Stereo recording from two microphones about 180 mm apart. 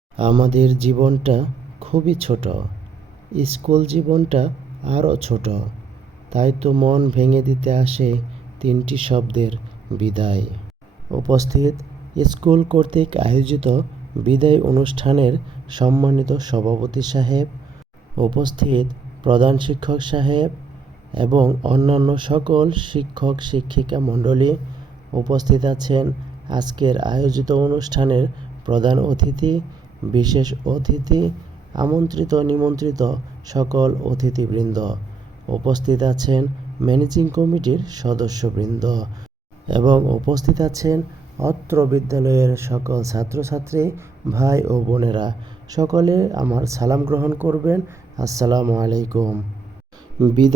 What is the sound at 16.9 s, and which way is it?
Speech, 25° right (ahead or behind).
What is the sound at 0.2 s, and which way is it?
Speech, 30° right (ahead or behind).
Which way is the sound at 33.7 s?
20° right (ahead or behind).